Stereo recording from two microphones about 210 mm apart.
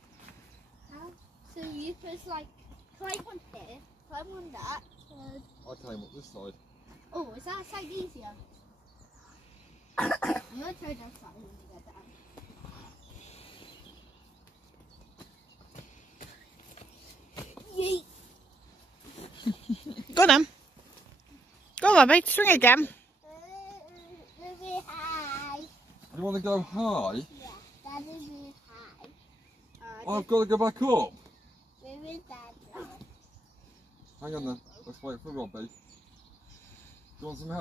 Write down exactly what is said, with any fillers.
How? So you first like climb on here, climb on that side. I came up this side. Oh, is that side easier? I'm gonna try that side when you get down. Yeet! Go on then. Go on, baby, swing again. Uh, really high. You want to go high? Yeah, that is really high. Uh, I've got to go back up. Where is that? Hang on then, let's wait for Robbie. Do you want some help?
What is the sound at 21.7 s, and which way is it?
Speech, 5° left (ahead or behind).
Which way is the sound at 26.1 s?
10° right (ahead or behind).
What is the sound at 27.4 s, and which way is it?
Children playing, 15° left (ahead or behind).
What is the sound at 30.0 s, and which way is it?
Speech, 20° right (ahead or behind).